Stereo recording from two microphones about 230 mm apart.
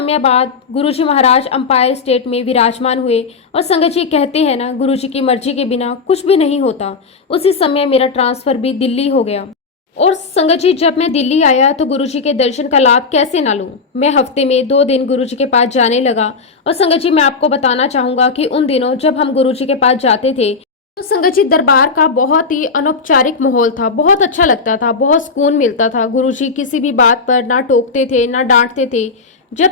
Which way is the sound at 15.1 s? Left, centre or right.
Left.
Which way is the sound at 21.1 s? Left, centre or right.
Left.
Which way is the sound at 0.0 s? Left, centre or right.
Left.